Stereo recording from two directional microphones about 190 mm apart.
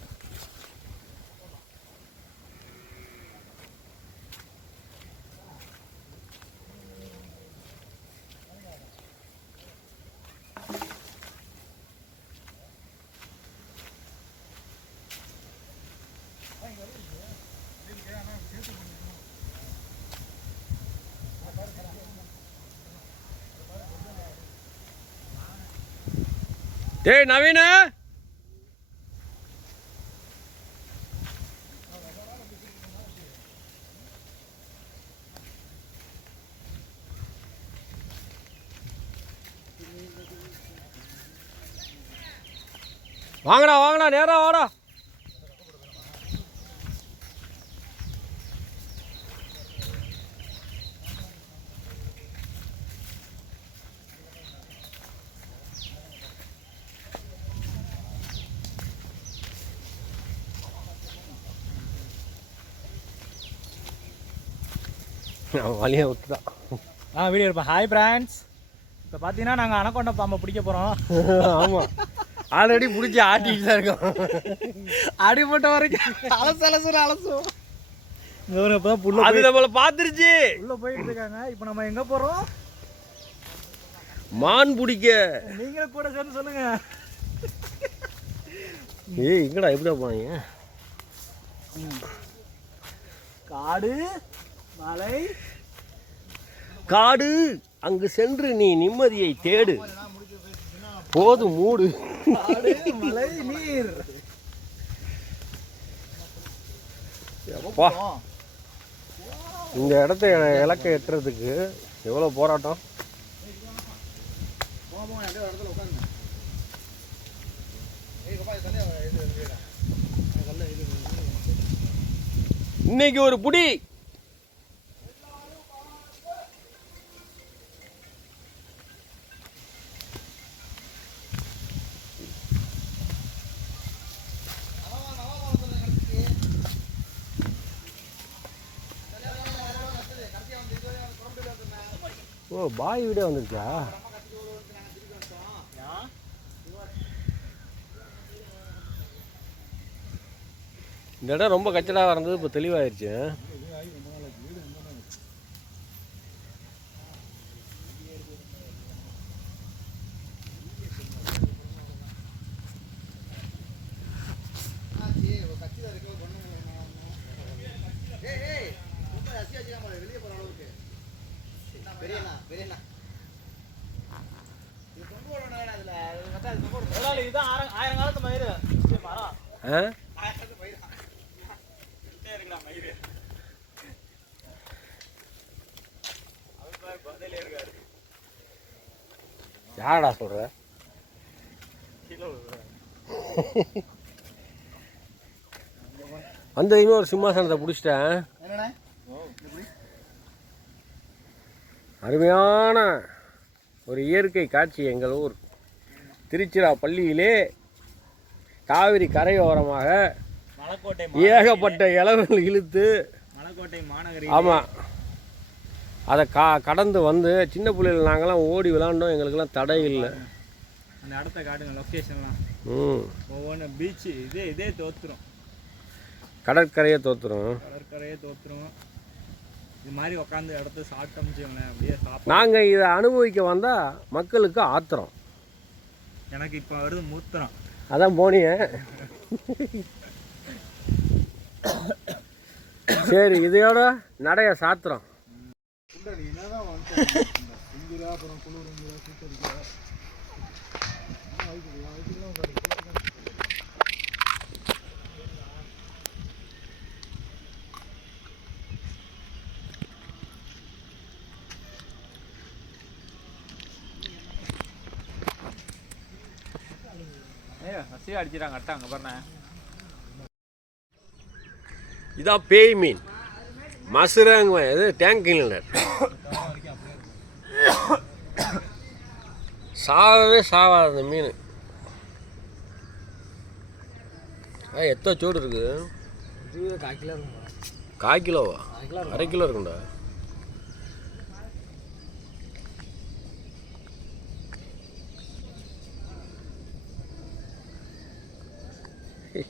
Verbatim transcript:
டேய் நவீன வாங்கடா வாங்கடா நேரா வாடா. வழியை விட்டுதான் ஆ வீடியோ இருப்பேன். ஹாய் ஃப்ரெண்ட்ஸ், இப்போ பார்த்தீங்கன்னா நாங்கள் அனக்கொண்டை பாம்பை பிடிக்க போகிறோம். ஆமாம், ஆல்ரெடி பிடிச்சி ஆட்டிட்டு தான் இருக்கோம். அடிப்பட்ட வரைக்கும் அலசு அலசு அலசும் அது நம்மளை பார்த்துருச்சு. உள்ளே போயிட்டு இருக்காங்க. இப்போ நம்ம எங்கே போகிறோம்? மான் பிடிக்க. நீங்களும் கூட சேர்ந்து சொல்லுங்க. ஏய் எங்கடா எப்படியா போனீங்க? காடு மலை காடு, அங்கு சென்று நீ நிம்மதியை தேடு, போதும் மூடு. மலை நீர். இந்த இடத்த இலக்கை எட்டுறதுக்கு எவ்வளோ போராட்டம். இன்னைக்கு ஒரு புடி ஓ பாய் வீடியோ வந்துருச்சா? இந்த இடம் ரொம்ப கச்சடாக இருந்தது, இப்போ தெளிவாயிருச்சு. யாரடா சொல்ற? வந்ததுமே ஒரு சிம்மாசனத்தை பிடிச்சிட்டேன். அருமையான ஒரு இயற்கை காட்சி. எங்கள் ஊர் திருச்சிராப்பள்ளியிலே காவிரி கரையோரமாக ஏகப்பட்ட இலவுகள் இழுத்து மலைக்கோட்டை மாநகரி. ஆமாம், அதை கா கடந்து வந்து சின்ன பிள்ளைகள் நாங்கள்லாம் ஓடி விளாண்டோம். எங்களுக்கெல்லாம் தடை இல்லை. அந்த இடத்த காட்டுங்க, லொக்கேஷன்லாம். ம் ஒவ்வொன்று பீச்சு இதே இதே தோற்றுரும், கடற்கரையே தோற்றுரும், கடற்கரையே தோற்றுரும். இது மாதிரி உட்காந்து இடத்த சாப்பிட்டோம்னு அப்படியே சாப்பிட்டு நாங்கள் இதை அனுபவிக்க வந்தால் மக்களுக்கு ஆத்திரம். எனக்கு இப்போ வருது மூத்திரம். அதான் போனீங்க. சரி, இதையோட நடைய சாத்திரம். அடிச்சிடாங்க அட்டாங்க பாருங்க. இதான் பேய் மீன் மசுராங்க. இது டேங்க் கிளீனர். சாவவே சாவாது அந்த மீன். எத்தனை சோடு இருக்கு? கால் கிலோ இருக்குங்களா? கால் கிலோவா? அரை கிலோ இருக்குண்டா.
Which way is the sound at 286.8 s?
35° left (ahead or behind).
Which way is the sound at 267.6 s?
10° right (ahead or behind).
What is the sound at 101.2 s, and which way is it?
Speech, 5° right (ahead or behind).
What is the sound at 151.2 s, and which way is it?
Speech, centre (ahead or behind).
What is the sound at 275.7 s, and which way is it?
Cough, 20° left (ahead or behind).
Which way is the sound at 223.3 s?
55° right (ahead or behind).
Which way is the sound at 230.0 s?
55° right (ahead or behind).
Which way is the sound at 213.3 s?
65° right (ahead or behind).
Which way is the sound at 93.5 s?
10° right (ahead or behind).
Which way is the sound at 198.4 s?
45° right (ahead or behind).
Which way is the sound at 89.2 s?
15° left (ahead or behind).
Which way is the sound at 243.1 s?
15° left (ahead or behind).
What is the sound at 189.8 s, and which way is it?
Speech, 5° left (ahead or behind).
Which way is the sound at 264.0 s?
Centre (ahead or behind).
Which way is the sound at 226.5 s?
5° left (ahead or behind).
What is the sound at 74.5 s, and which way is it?
Speech, 35° left (ahead or behind).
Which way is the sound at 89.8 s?
5° right (ahead or behind).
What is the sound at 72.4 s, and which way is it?
A man's voice, 10° left (ahead or behind).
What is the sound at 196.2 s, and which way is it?
A man's voice, 15° left (ahead or behind).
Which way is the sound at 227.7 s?
50° right (ahead or behind).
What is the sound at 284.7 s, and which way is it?
Speech, 25° right (ahead or behind).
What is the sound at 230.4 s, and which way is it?
Speech, 50° right (ahead or behind).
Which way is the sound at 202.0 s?
10° right (ahead or behind).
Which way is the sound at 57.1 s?
65° left (ahead or behind).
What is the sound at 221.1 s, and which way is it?
Speech, 65° right (ahead or behind).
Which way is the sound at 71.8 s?
55° left (ahead or behind).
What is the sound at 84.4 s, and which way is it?
Speech, centre (ahead or behind).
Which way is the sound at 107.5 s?
5° left (ahead or behind).